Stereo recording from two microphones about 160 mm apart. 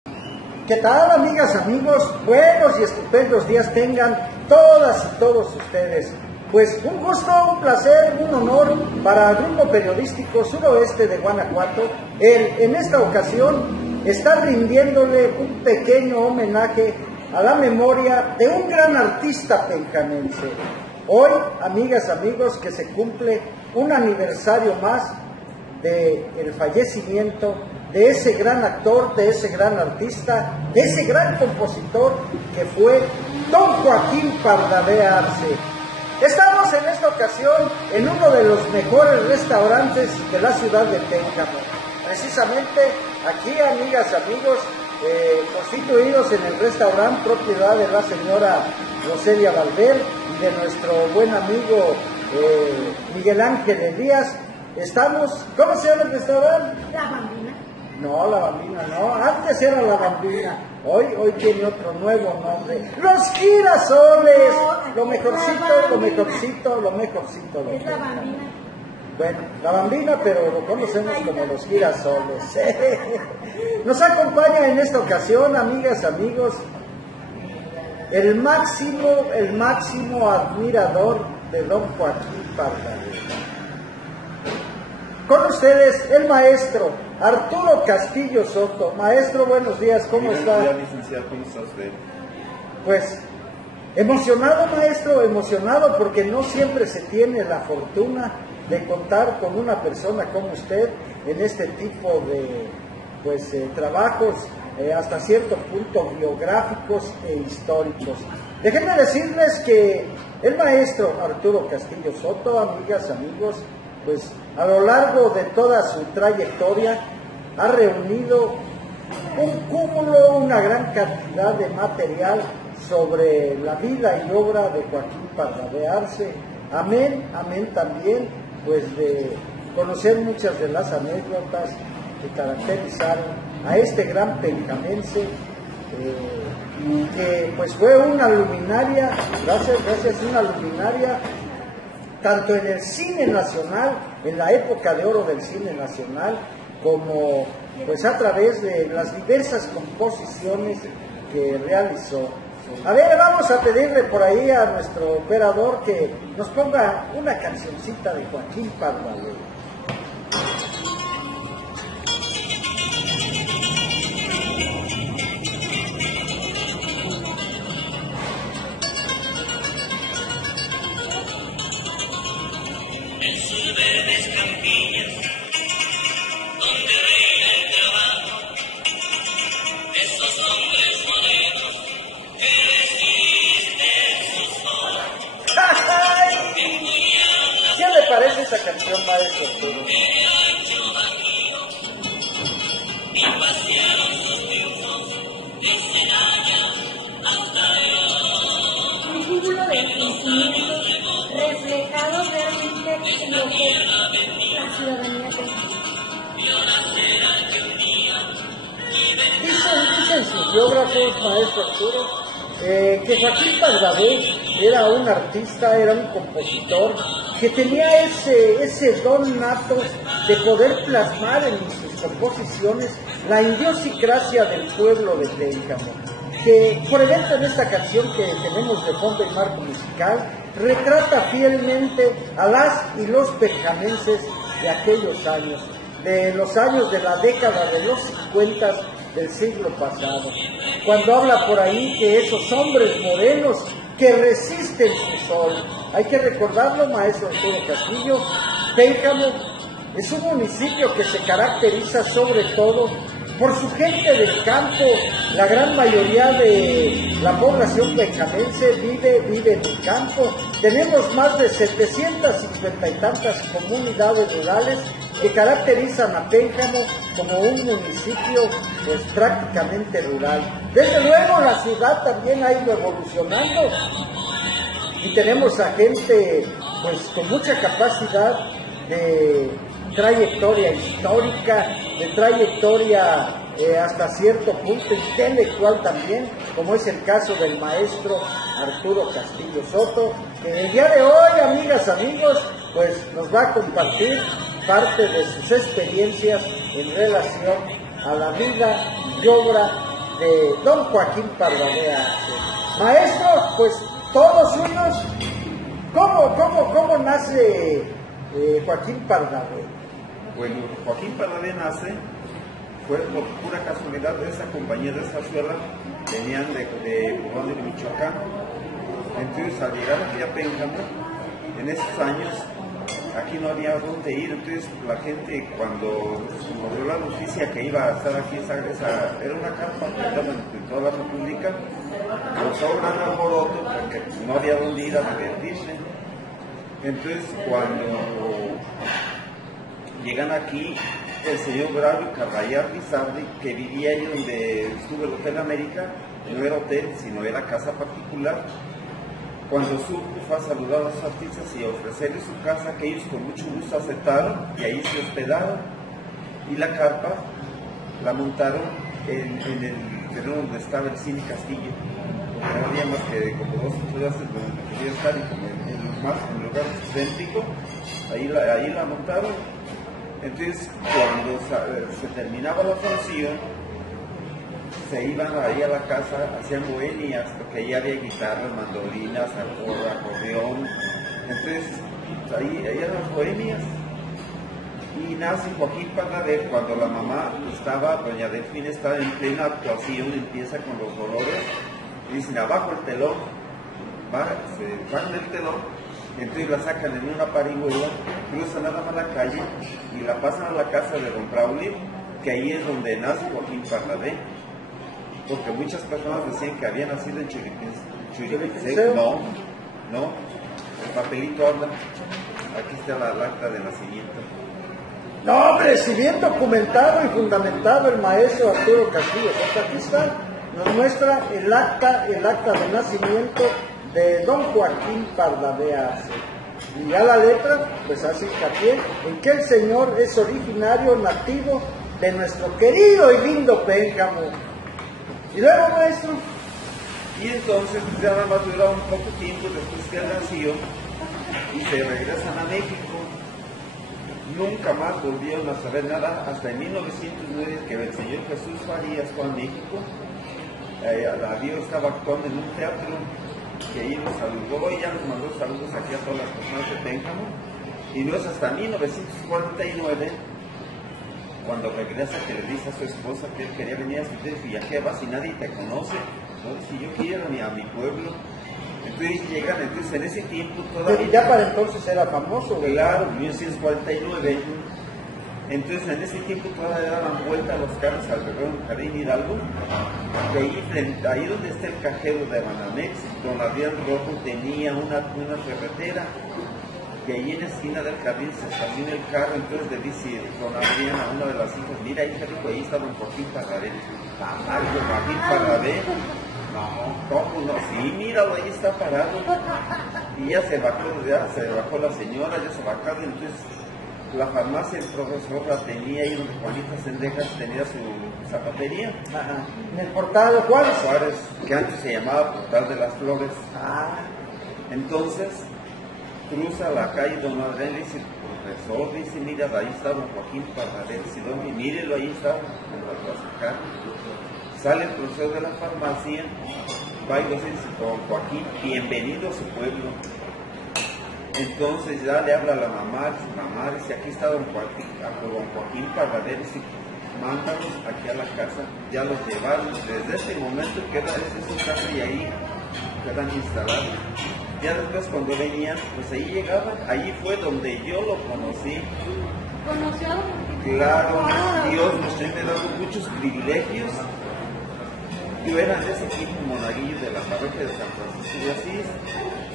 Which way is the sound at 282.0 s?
30° left (ahead or behind).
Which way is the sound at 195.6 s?
35° left (ahead or behind).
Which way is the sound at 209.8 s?
30° left (ahead or behind).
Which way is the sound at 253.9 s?
30° left (ahead or behind).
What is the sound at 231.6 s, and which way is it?
Speech, 25° left (ahead or behind).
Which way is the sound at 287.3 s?
30° left (ahead or behind).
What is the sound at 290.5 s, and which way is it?
Speech, 30° left (ahead or behind).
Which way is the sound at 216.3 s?
30° left (ahead or behind).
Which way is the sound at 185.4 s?
45° left (ahead or behind).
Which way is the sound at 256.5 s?
30° left (ahead or behind).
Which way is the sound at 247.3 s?
30° left (ahead or behind).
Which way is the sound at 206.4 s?
30° left (ahead or behind).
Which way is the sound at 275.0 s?
30° left (ahead or behind).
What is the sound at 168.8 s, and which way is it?
Music, 30° left (ahead or behind).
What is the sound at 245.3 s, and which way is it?
Speech, 25° right (ahead or behind).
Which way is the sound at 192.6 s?
35° left (ahead or behind).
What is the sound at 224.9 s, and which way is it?
Speech, 25° left (ahead or behind).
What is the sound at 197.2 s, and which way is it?
Music, 35° left (ahead or behind).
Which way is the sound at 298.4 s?
25° left (ahead or behind).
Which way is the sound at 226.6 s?
25° left (ahead or behind).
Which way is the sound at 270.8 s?
30° left (ahead or behind).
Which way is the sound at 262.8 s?
25° left (ahead or behind).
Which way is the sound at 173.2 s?
45° left (ahead or behind).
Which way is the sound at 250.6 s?
30° left (ahead or behind).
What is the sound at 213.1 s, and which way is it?
Speech, 30° left (ahead or behind).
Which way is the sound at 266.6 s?
30° left (ahead or behind).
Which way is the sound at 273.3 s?
30° left (ahead or behind).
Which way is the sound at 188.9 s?
40° left (ahead or behind).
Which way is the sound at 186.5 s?
40° left (ahead or behind).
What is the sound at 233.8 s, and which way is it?
Speech, 25° left (ahead or behind).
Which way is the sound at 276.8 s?
30° left (ahead or behind).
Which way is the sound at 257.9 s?
30° left (ahead or behind).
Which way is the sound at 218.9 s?
25° left (ahead or behind).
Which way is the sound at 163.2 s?
45° left (ahead or behind).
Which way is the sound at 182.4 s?
40° left (ahead or behind).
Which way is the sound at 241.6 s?
35° left (ahead or behind).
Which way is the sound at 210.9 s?
30° left (ahead or behind).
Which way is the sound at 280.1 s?
30° left (ahead or behind).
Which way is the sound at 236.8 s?
25° left (ahead or behind).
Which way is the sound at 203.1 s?
35° left (ahead or behind).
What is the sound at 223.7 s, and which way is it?
Speech, 15° right (ahead or behind).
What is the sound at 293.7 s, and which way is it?
Speech, 25° left (ahead or behind).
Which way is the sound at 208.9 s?
30° left (ahead or behind).